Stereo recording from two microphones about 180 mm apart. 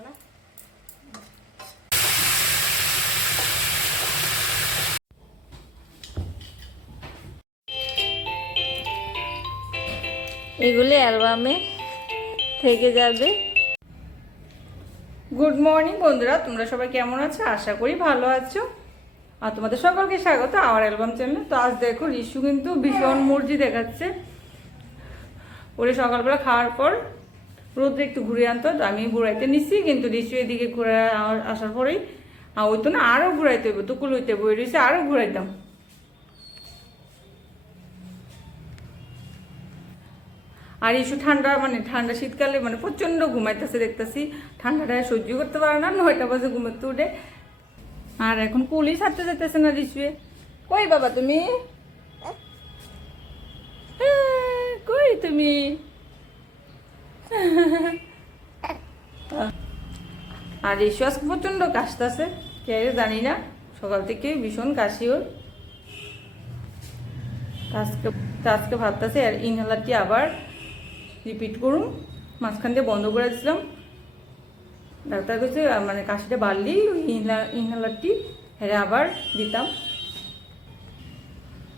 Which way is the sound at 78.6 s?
5° left (ahead or behind).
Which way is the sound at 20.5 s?
Centre (ahead or behind).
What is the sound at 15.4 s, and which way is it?
A woman's voice, centre (ahead or behind).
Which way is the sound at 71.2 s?
5° left (ahead or behind).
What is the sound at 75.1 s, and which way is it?
A woman's voice, 10° left (ahead or behind).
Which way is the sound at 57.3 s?
20° right (ahead or behind).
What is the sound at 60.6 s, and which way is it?
A woman's voice, centre (ahead or behind).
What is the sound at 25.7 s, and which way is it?
A man's voice, centre (ahead or behind).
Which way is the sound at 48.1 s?
5° left (ahead or behind).